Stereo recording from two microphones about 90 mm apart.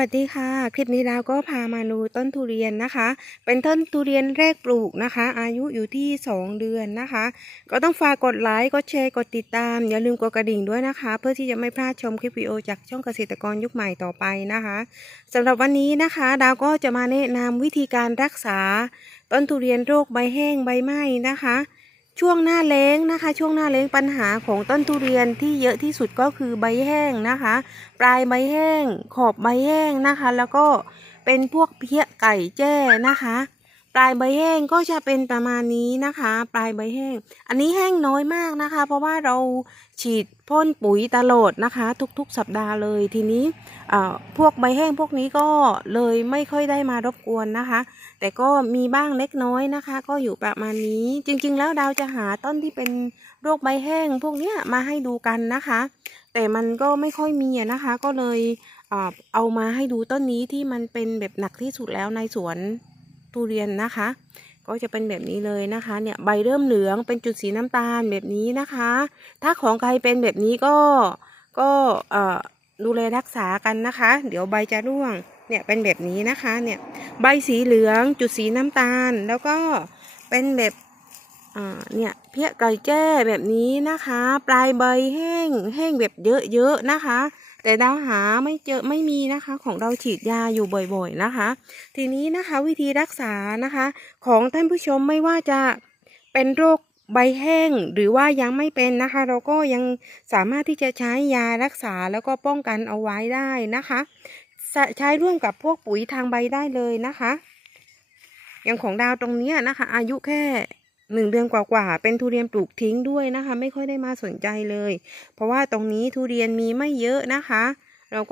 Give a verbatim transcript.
สวัสดีค่ะคลิปนี้เราก็พามาดูต้นทุเรียนนะคะเป็นต้นทุเรียนแรกปลูกนะคะอายุอยู่ที่สองเดือนนะคะก็ต้องฝากกดไลค์กดแชร์กดติดตามอย่าลืมกดกระดิ่งด้วยนะคะเพื่อที่จะไม่พลาดชมคลิปวิดีโอจากช่องเกษตรกรยุคใหม่ต่อไปนะคะสำหรับวันนี้นะคะดาวก็จะมาแนะนำวิธีการรักษาต้นทุเรียนโรคใบแห้งใบไหม้นะคะช่วงหน้าแล้งนะคะช่วงหน้าแล้งปัญหาของต้นทุเรียนที่เยอะที่สุดก็คือใบแห้งนะคะปลายใบแห้งขอบใบแห้งนะคะแล้วก็เป็นพวกเพี้ยไก่แจ้นะคะปลายใบแห้งก็จะเป็นประมาณนี้นะคะปลายใบแห้งอันนี้แห้งน้อยมากนะคะเพราะว่าเราฉีดพ่นปุ๋ยตลอดนะคะทุกๆสัปดาห์เลยทีนี้พวกใบแห้งพวกนี้ก็เลยไม่ค่อยได้มารบกวนนะคะแต่ก็มีบ้างเล็กน้อยนะคะก็อยู่ประมาณนี้จริงๆแล้วดาวจะหาต้นที่เป็นโรคใบแห้งพวกนี้มาให้ดูกันนะคะแต่มันก็ไม่ค่อยมีนะคะก็เลยเอามาให้ดูต้นนี้ที่มันเป็นแบบหนักที่สุดแล้วในสวนทุเรียนนะคะก็จะเป็นแบบนี้เลยนะคะเนี่ยใบเริ่มเหลืองเป็นจุดสีน้ำตาลแบบนี้นะคะถ้าของใครเป็นแบบนี้ก็ก็เอ่อดูแลรักษากันนะคะเดี๋ยวใบจะร่วงเนี่ยเป็นแบบนี้นะคะเนี่ยใบสีเหลืองจุดสีน้ำตาลแล้วก็เป็นแบบอ่าเนี่ยเพี้ยไก่แจ้แบบนี้นะคะปลายใบแห้งแห้งแบบเยอะๆนะคะแต่ดาวหาไม่เจอไม่มีนะคะของเราฉีดยาอยู่บ่อยๆนะคะทีนี้นะคะวิธีรักษานะคะของท่านผู้ชมไม่ว่าจะเป็นโรคใบแห้งหรือว่ายังไม่เป็นนะคะเราก็ยังสามารถที่จะใช้ยารักษาแล้วก็ป้องกันเอาไว้ได้นะคะใช้ร่วมกับพวกปุ๋ยทางใบได้เลยนะคะอย่างของดาวตรงนี้นะคะอายุแค่หนึ่งเดือนกว่าๆเป็นทุเรียนปลูกทิ้งด้วยนะคะไม่ค่อยได้มาสนใจเลยเพราะว่าตรงนี้ทุเรียนมีไม่เยอะนะคะเราก็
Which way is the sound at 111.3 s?
40° right (ahead or behind).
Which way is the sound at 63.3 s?
10° left (ahead or behind).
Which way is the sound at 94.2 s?
35° right (ahead or behind).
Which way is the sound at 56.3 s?
30° right (ahead or behind).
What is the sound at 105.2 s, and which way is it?
Speech, 35° right (ahead or behind).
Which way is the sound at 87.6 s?
50° right (ahead or behind).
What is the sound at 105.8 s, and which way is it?
Speech, 15° right (ahead or behind).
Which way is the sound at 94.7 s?
30° right (ahead or behind).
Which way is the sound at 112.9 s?
90° right.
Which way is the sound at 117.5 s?
20° right (ahead or behind).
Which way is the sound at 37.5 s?
5° right (ahead or behind).